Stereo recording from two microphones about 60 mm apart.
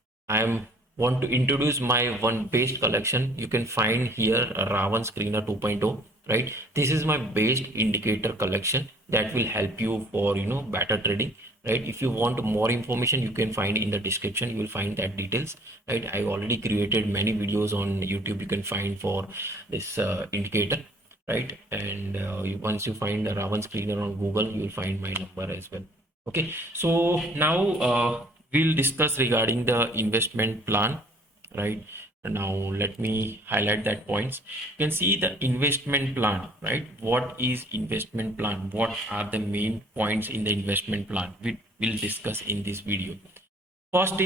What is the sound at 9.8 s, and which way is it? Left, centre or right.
Speech, right.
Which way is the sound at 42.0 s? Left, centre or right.
Right.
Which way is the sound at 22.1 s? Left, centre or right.
Right.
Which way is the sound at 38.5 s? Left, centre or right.
Right.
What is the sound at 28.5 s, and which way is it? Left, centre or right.
Speech, right.